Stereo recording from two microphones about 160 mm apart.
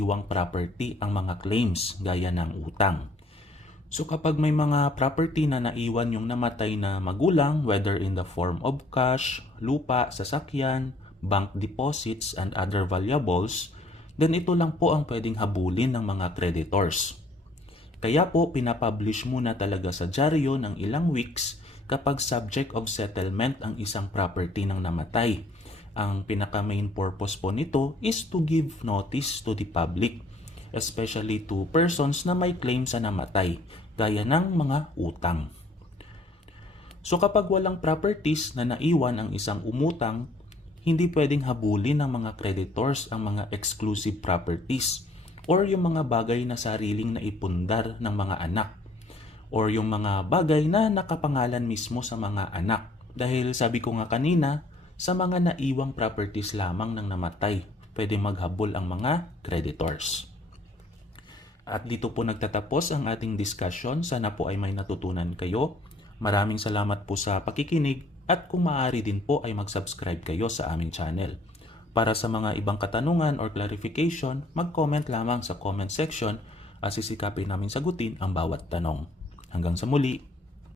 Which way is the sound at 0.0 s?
40° left (ahead or behind).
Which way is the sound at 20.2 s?
45° left (ahead or behind).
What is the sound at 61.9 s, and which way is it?
Speech, 45° left (ahead or behind).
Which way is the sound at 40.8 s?
40° left (ahead or behind).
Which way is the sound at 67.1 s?
45° left (ahead or behind).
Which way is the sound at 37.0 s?
45° left (ahead or behind).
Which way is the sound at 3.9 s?
45° left (ahead or behind).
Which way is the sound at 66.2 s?
25° left (ahead or behind).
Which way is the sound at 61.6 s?
25° left (ahead or behind).